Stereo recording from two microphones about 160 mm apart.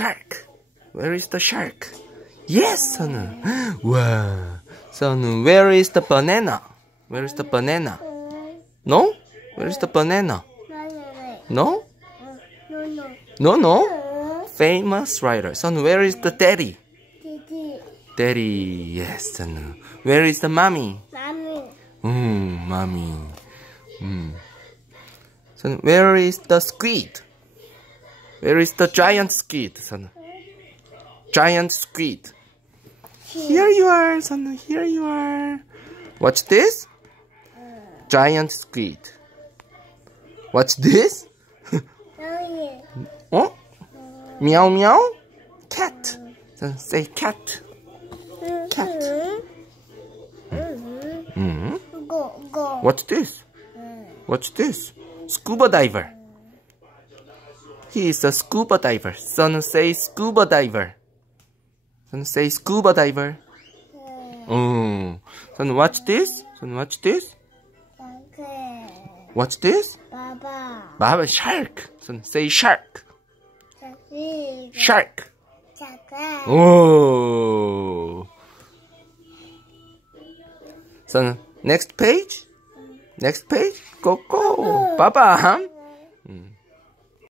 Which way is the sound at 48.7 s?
25° right (ahead or behind).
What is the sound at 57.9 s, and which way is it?
Speech, 15° right (ahead or behind).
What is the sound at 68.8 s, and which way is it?
Music, 15° right (ahead or behind).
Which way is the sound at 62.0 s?
20° right (ahead or behind).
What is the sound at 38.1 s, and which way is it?
Speech, 20° right (ahead or behind).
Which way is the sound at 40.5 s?
20° right (ahead or behind).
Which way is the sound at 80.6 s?
15° right (ahead or behind).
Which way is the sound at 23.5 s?
5° right (ahead or behind).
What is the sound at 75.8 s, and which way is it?
Child singing, 15° left (ahead or behind).